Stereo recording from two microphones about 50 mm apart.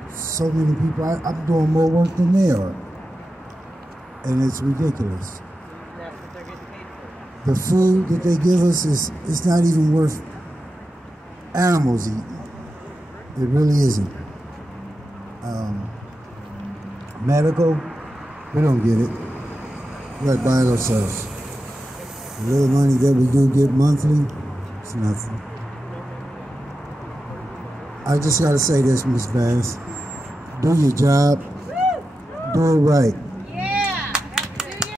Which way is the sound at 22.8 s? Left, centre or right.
Right.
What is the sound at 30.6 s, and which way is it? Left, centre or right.
Speech, right.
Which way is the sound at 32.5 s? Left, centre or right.
Right.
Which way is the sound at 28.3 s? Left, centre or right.
Right.